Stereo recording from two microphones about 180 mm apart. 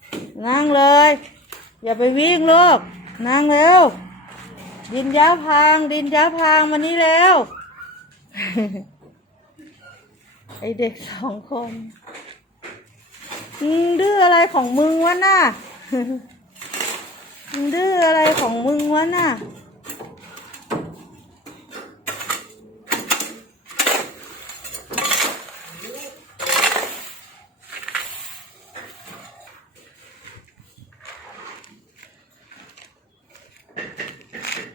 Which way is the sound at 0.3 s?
25° left (ahead or behind).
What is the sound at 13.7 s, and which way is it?
Speech, 30° left (ahead or behind).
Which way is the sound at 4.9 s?
25° left (ahead or behind).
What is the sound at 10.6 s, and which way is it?
Speech, 20° left (ahead or behind).